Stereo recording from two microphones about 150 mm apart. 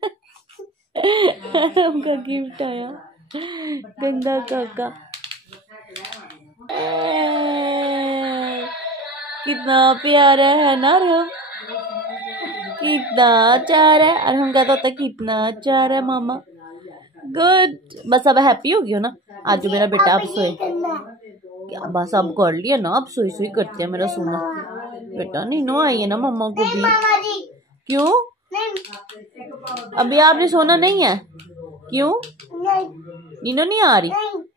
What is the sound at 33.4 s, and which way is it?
A woman's voice, 25° right (ahead or behind).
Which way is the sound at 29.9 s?
25° right (ahead or behind).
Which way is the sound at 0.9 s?
35° right (ahead or behind).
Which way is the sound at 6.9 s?
35° right (ahead or behind).